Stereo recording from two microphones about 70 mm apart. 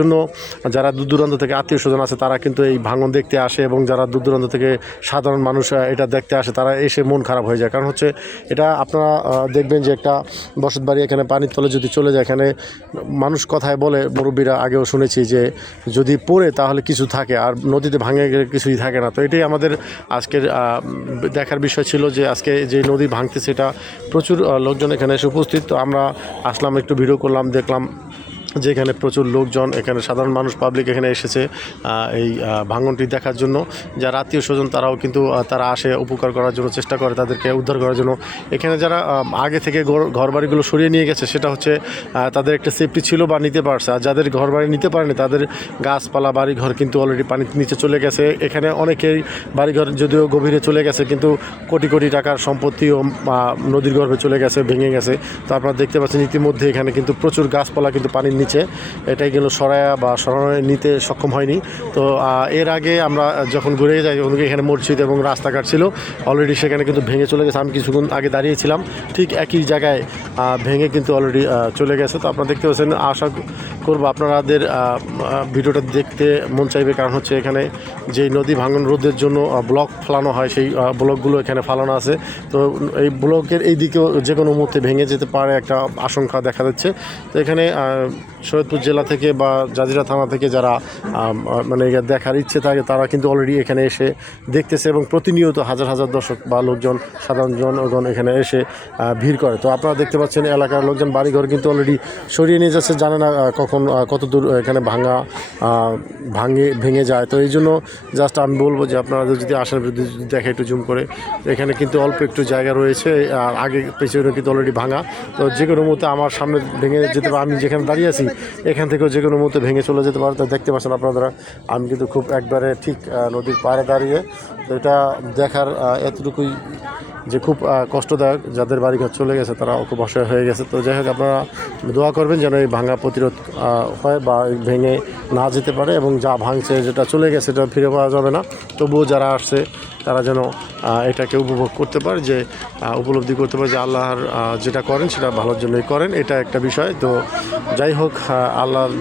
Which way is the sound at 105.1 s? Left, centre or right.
Right.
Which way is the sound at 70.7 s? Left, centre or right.
Right.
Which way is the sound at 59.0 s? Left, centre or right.
Right.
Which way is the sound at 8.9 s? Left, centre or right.
Right.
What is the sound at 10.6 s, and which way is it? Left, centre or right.
Speech, right.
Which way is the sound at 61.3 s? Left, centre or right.
Right.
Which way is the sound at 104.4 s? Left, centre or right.
Right.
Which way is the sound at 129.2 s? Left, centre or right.
Right.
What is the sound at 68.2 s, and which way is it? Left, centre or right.
Speech, right.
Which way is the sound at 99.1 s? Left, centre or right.
Right.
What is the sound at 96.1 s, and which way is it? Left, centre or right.
Speech, centre.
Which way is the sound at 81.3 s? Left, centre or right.
Right.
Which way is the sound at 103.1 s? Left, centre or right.
Right.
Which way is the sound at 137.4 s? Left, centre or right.
Right.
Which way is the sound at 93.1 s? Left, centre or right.
Right.